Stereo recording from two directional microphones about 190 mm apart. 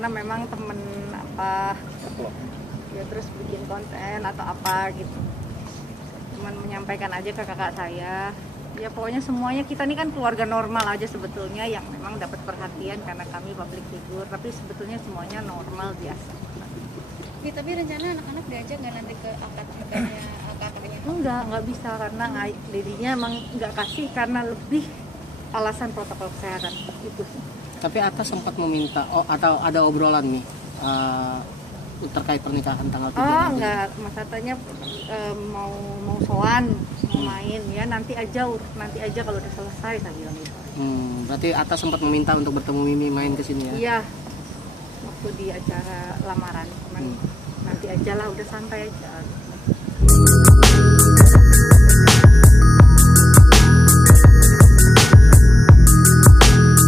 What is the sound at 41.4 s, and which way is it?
Speech, 60° left (ahead or behind).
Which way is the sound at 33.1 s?
Centre (ahead or behind).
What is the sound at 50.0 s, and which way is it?
Music, centre (ahead or behind).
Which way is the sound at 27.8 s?
60° left (ahead or behind).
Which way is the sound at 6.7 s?
5° right (ahead or behind).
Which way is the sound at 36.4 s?
Centre (ahead or behind).